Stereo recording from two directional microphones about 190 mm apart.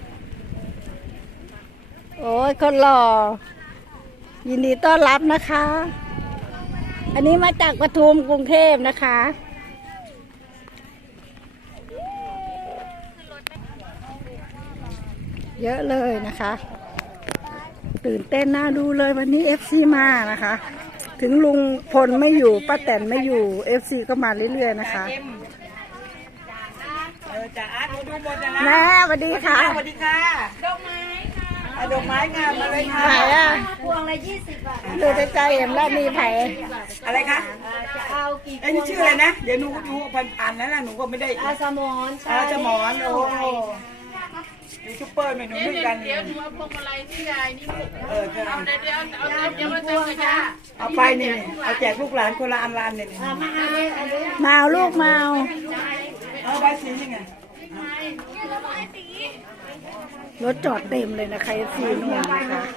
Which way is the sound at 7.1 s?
25° right (ahead or behind).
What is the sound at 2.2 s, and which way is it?
Speech, centre (ahead or behind).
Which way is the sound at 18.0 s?
5° left (ahead or behind).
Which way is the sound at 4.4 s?
Centre (ahead or behind).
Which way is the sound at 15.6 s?
Centre (ahead or behind).